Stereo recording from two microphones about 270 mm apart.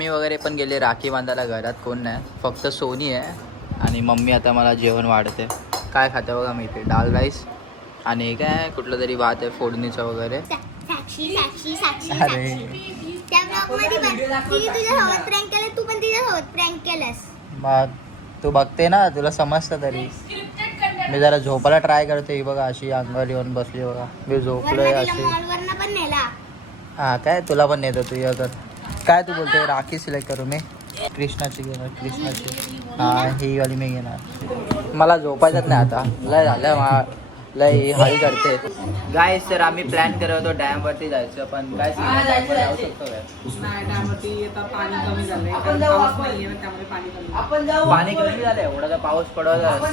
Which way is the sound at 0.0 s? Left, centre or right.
Centre.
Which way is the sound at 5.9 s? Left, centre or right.
Centre.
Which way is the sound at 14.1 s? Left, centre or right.
Centre.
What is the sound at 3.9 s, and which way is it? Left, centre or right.
Speech, left.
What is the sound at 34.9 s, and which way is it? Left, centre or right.
Speech, centre.